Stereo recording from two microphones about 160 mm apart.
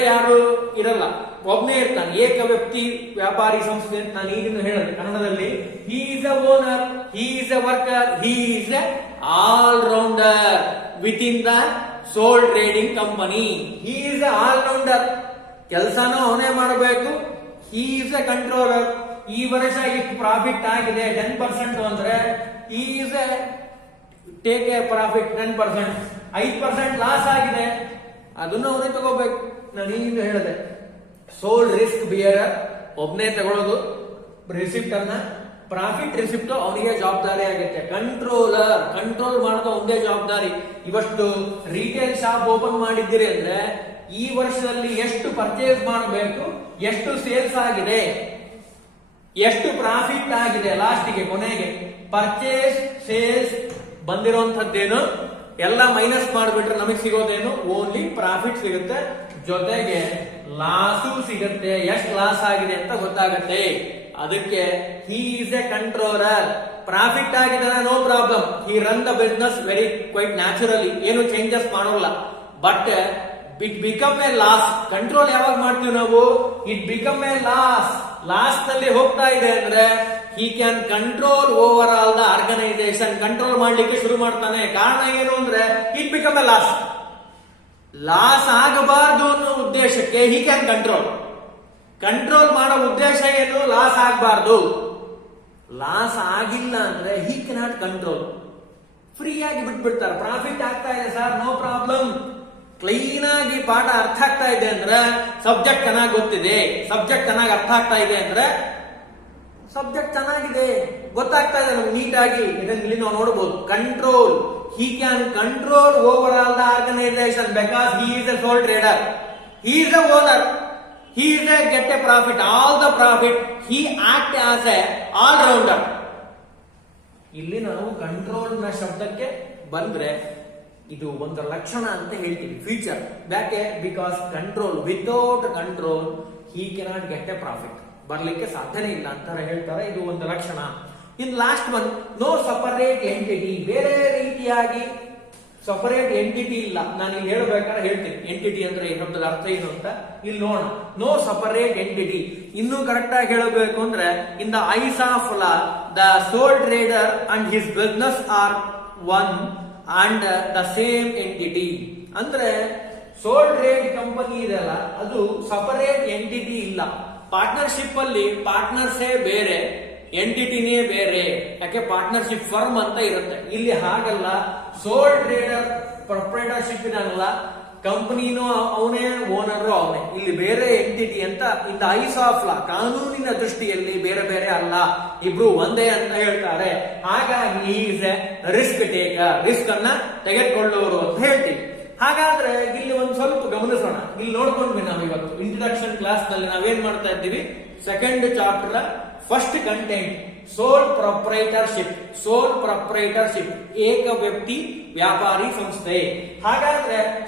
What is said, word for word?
ಯಾರು ಇರಲ್ಲ, ಒಬ್ಬನೇ ಇರ್ತಾನೆ, ಏಕ ವ್ಯಕ್ತಿ ವ್ಯಾಪಾರಿ ಸಂಸ್ಥೆ ಅಂತ ನಾನು ಈಗಿನ ಹೇಳಿದೆ ಕನ್ನಡದಲ್ಲಿ. He is a owner, he is a worker, he is a all rounder with in the soul trading company. He is a all rounder, ಕೆಲಸನೂ ಅವನೇ ಮಾಡಬೇಕು. ಹಿ ಈಸ್ ಅ ಕಂಟ್ರೋಲರ್, ಈ ವರ್ಷ ಇಷ್ಟು ಪ್ರಾಫಿಟ್ ಆಗಿದೆ ಟೆನ್ ಪರ್ಸೆಂಟ್ ಅಂದ್ರೆ he is A take A profit ten percent. ಐದು percent loss ಆಗಿದೆ, ಅದನ್ನು ಅವನೇ ತಗೋಬೇಕು. ನಾನು ಈಗ ಹೇಳಿದೆ ಸೋಲ್ ರಿಸ್ಕ್ ಬಿಯರರ್, ಒಬ್ನೇ ತಗೊಳ್ಳೋದು ರಿಸಿಪ್ಟ್ ಅನ್ನ. ಪ್ರಾಫಿಟ್ ರಿಸಿಪ್ಟ್ ಅವನಿಗೆ ಜವಾಬ್ದಾರಿ ಆಗುತ್ತೆ. ಕಂಟ್ರೋಲರ್, ಕಂಟ್ರೋಲ್ ಮಾಡೋದು ಒಂದೇ ಜವಾಬ್ದಾರಿ. ಇವಷ್ಟು ರಿಟೇಲ್ ಶಾಪ್ ಓಪನ್ ಮಾಡಿದ್ದೀರಿ ಅಂದ್ರೆ ಈ ವರ್ಷದಲ್ಲಿ ಎಷ್ಟು ಪರ್ಚೇಸ್ ಮಾಡಬೇಕು, ಎಷ್ಟು ಸೇಲ್ಸ್ ಆಗಿದೆ, ಎಷ್ಟು ಪ್ರಾಫಿಟ್ ಆಗಿದೆ, ಲಾಸ್ಟಿಗೆ ಕೊನೆಗೆ ಪರ್ಚೇಸ್ ಸೇಲ್ಸ್ ಬಂದಿರುವಂತದ್ದೇನು ಎಲ್ಲ ಮೈನಸ್ ಮಾಡಿಬಿಟ್ರೆ ನಮಗೆ ಸಿಗೋದೇನು, ಓನ್ಲಿ ಪ್ರಾಫಿಟ್ ಸಿಗುತ್ತೆ, ಜೊತೆಗೆ ಲಾಸು ಸಿಗುತ್ತೆ, ಎಷ್ಟು ಲಾಸ್ ಆಗಿದೆ ಅಂತ ಗೊತ್ತಾಗುತ್ತೆ. ಅದಕ್ಕೆ he is A controller. Profit ಆಗಿದೆ no problem, he run the business very quite naturally, ಏನು ಚೇಂಜಸ್ ಮಾಡೋಲ್ಲ. But it become A loss. Control ಯಾವಾಗ ಮಾಡ್ತೀವಿ ನಾವು, it become A loss, last ನಲ್ಲಿ ಹೋಗ್ತಾ ಇದೆ ಅಂದ್ರೆ he can control over all the organisation. Control ಮಾಡ್ಲಿಕ್ಕೆ ಶುರು ಮಾಡ್ತಾನೆ. ಕಾರಣ ಏನು ಅಂದ್ರೆ it become A loss. Loss ಆಗಬಾರ್ದು ಅನ್ನೋ ಉದ್ದೇಶಕ್ಕೆ ಹಿ ಕ್ಯಾನ್ ಕಂಟ್ರೋಲ್. ಕಂಟ್ರೋಲ್ ಮಾಡೋ ಉದ್ದೇಶ ಏನು, ಲಾಸ್ ಆಗಬಾರ್ದು. ಲಾಸ್ ಆಗಿಲ್ಲ ಅಂದ್ರೆ ಹಿ ಕೆನಾಟ್ ಕಂಟ್ರೋಲ್. ಫ್ರೀ ಆಗಿ ಬಿಟ್ಬಿಡ್ತಾರೆ. ಪ್ರಾಫಿಟ್ ಆಗ್ತಾ ಇದೆ ಸರ್, ನೋ ಪ್ರಾಬ್ಲಮ್. ಕ್ಲೀನ್ ಆಗಿ ಪಾಠ ಅರ್ಥ ಆಗ್ತಾ ಇದೆ ಅಂದ್ರೆ ಸಬ್ಜೆಕ್ಟ್ ಚೆನ್ನಾಗಿ ಗೊತ್ತಿದೆ, ಸಬ್ಜೆಕ್ಟ್ ಚೆನ್ನಾಗಿ ಅರ್ಥ ಆಗ್ತಾ ಇದೆ ಅಂದ್ರೆ ಸಬ್ಜೆಕ್ಟ್ ಚೆನ್ನಾಗಿದೆ, ಗೊತ್ತಾಗ್ತಾ ಇದೆ ನಮ್ಗೆ ನೀಟಾಗಿ. ಇದರಲ್ಲಿ ನಾವು ನೋಡಬಹುದು control. He can control over all the organisation because he is A soul trader, he is A owner, he is A get A profit, all the profit. He act as A all rounder. ಇಲ್ಲಿ ನಾವು control ನ ಶಬ್ದಕ್ಕೆ ಬಂದ್ರೆ ಇದು ಒಂದು ಲಕ್ಷಣ ಅಂತ ಹೇಳ್ತೀವಿ, ಫೀಚರ್. ಯಾಕೆ, because control, without control he cannot get A profit, ಬರ್ಲಿಕ್ಕೆ ಸಾಧ್ಯನೇ ಇಲ್ಲ ಅಂತಾರೆ ಹೇಳ್ತಾರೆ. ಇದು ಒಂದು ಲಕ್ಷಣ. In last one, no separate entity. ಬೇರೆ ರೀತಿಯಾಗಿ ಸಪರೇಟ್ ಎಂಟಿಟಿ ಇಲ್ಲ. ನಾನು ಇಲ್ಲಿ ಹೇಳ್ಬೇಕಾದ್ರೆ ಹೇಳ್ತೀನಿ ಎಂಟಿಟಿ ಅಂದ್ರೆ ಶಬ್ದದ ಅರ್ಥ ಏನು ಅಂತ. ಇಲ್ಲಿ ನೋಡೋಣ, ನೋ ಸಪರೇಟ್ ಎಂಟಿಟಿ. ಇನ್ನೂ ಕರೆಕ್ಟ್ ಆಗಿ ಹೇಳಬೇಕು ಅಂದ್ರೆ in the eyes of law the soul trader and his business or one and the same entity. ಅಂದ್ರೆ ಸೋಲ್ ಟ್ರೇಡ್ ಕಂಪನಿ ಇದೆಲ್ಲ ಅದು ಸಪರೇಟ್ ಎಂಟಿಟಿ ಇಲ್ಲ. ಪಾರ್ಟ್ನರ್ಶಿಪ್ ಅಲ್ಲಿ ಪಾರ್ಟ್ನರ್ಸೇ ಬೇರೆ, ಎಂಟಿಟಿನೇ ಬೇರೆ. ಯಾಕೆ, ಪಾರ್ಟ್ನರ್ಶಿಪ್ ಫರ್ಮ್ ಅಂತ ಇರುತ್ತೆ. ಇಲ್ಲಿ ಹಾಗಲ್ಲ. ಸೋಲ್ ಟ್ರೇಡರ್ ಪ್ರೊಪ್ರೈಟರ್ಶಿಪ್ ಇದಲ್ಲ, ಕಂಪನಿನೂ ಅವನೇ, ಓನರ್ ಅವನೇ. ಇಲ್ಲಿ ಬೇರೆ ಎಂಟಿಟಿ ಅಂತ in the eyes of law, ಕಾನೂನಿನ ದೃಷ್ಟಿಯಲ್ಲಿ ಬೇರೆ ಬೇರೆ ಅಲ್ಲ, ಇಬ್ರು ಒಂದೇ ಅಂತ ಹೇಳ್ತಾರೆ. ಹಾಗಾಗಿ is A risk taker, risk ಅನ್ನ ತೆಗೆದುಕೊಳ್ಳೋರು ಅಂತ ಹೇಳ್ತೀವಿ. ಹಾಗಾದ್ರೆ ಇಲ್ಲಿ ಒಂದು ಸ್ವಲ್ಪ ಗಮನಿಸೋಣ. ಇಲ್ಲಿ ನೋಡ್ಕೊಂಡ್ವಿ ನಾವು ಇವತ್ತು ಇಂಟ್ರಡಕ್ಷನ್ ಕ್ಲಾಸ್ ನಲ್ಲಿ ನಾವೇನ್ ಮಾಡ್ತಾ ಇದ್ದೀವಿ, ಸೆಕೆಂಡ್ ಚಾಪ್ಟರ್ ಫಸ್ಟ್ ಕಂಟೆಂಟ್ ಸೋಲ್ ಪ್ರೊಪ್ರೈಟರ್ಶಿಪ್. ಸೋಲ್ ಪ್ರೊಪ್ರೈಟರ್ಶಿಪ್ ಏಕ ವ್ಯಕ್ತಿ ವ್ಯಾಪಾರಿ ಸಂಸ್ಥೆ. ಹಾಗಾದ್ರೆ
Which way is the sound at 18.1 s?
25° left (ahead or behind).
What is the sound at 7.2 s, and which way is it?
Speech, centre (ahead or behind).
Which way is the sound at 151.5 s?
15° left (ahead or behind).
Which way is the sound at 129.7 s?
25° left (ahead or behind).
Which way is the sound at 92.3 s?
25° left (ahead or behind).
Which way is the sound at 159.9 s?
25° left (ahead or behind).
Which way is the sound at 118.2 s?
15° left (ahead or behind).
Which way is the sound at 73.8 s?
30° left (ahead or behind).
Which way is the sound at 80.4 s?
30° left (ahead or behind).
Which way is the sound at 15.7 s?
20° left (ahead or behind).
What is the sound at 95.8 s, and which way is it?
Speech, 15° left (ahead or behind).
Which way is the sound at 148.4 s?
35° left (ahead or behind).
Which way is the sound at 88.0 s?
20° left (ahead or behind).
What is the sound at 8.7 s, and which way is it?
A man's voice, 30° left (ahead or behind).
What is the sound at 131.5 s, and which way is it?
A man's voice, 15° left (ahead or behind).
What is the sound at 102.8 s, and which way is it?
Speech, 20° left (ahead or behind).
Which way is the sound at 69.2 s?
25° left (ahead or behind).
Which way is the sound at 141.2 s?
25° left (ahead or behind).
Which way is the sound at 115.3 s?
25° left (ahead or behind).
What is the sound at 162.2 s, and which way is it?
A man's voice, 20° left (ahead or behind).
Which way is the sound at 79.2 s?
10° left (ahead or behind).